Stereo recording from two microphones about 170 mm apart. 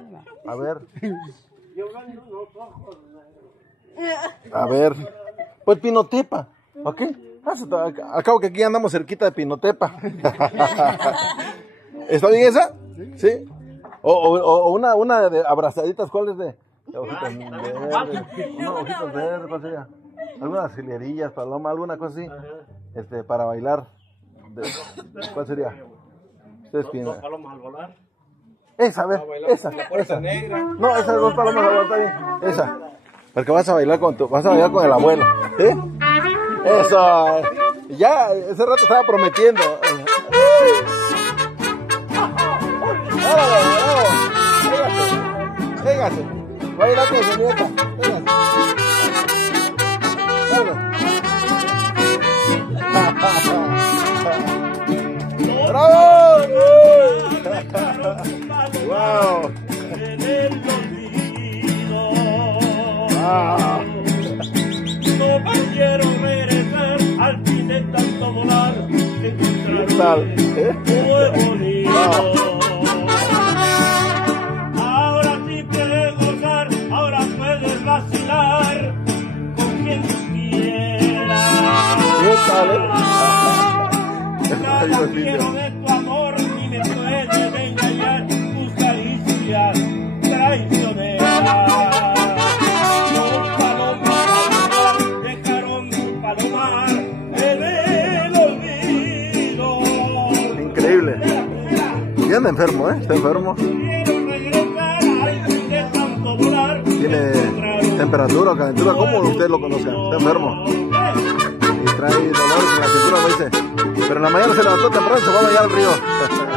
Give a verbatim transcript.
A ver. A ver. Pues Pinotepa. ¿Ok? Acabo que aquí andamos cerquita de Pinotepa. ¿Está bien esa? ¿Sí? O, o, o una, una de abrazaditas, ¿cuál es de? de hojitas verdes. No, hojitas verdes, ¿cuál sería? Algunas jilguerillas, paloma, alguna cosa así. Este, para bailar. De, ¿cuál sería? Ustedes piensan. Dos palomas al volar. Esa, a ver, esa, esa. No, esas dos palomas al volar, esa. Porque vas a bailar con tu, vas a bailar con el abuelo. ¿Sí? Eso. Ya, ese rato estaba prometiendo. Véngase, va a ir a con su nieta. Véngase. ¡Bravo! ¡Wow! ¡Wow! No quiero regresar al fin de tanto volar. ¿Qué tal? ¿Eh? Muy bonito. Wow. Ahora sí puedes gozar, ahora puedes vacilar con quien tú quieras. ¿Qué tal? ¿Eh? Nada quiero de tu amor, ni me puedes engañar tus caricias traicioneras. Los palomas dejaron mi palomar en el olvido. Increíble. Y anda enfermo, ¿eh? Está enfermo. Quiero regresar al fin de tanto volar. Tiene temperatura o calentura, como usted lo conozca. Está enfermo. Y trae dolor en la cintura, lo dice. Pero en la mañana se levantó temprano y se va a bañar al río.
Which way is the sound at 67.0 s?
70° left (ahead or behind).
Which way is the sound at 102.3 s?
15° left (ahead or behind).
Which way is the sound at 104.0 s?
65° left (ahead or behind).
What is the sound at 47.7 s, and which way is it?
Music, 70° left (ahead or behind).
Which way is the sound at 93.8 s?
30° left (ahead or behind).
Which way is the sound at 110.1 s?
20° left (ahead or behind).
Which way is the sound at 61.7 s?
60° left (ahead or behind).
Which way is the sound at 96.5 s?
90° left.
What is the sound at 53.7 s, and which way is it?
Music, 65° left (ahead or behind).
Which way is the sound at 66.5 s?
70° left (ahead or behind).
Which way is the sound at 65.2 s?
70° left (ahead or behind).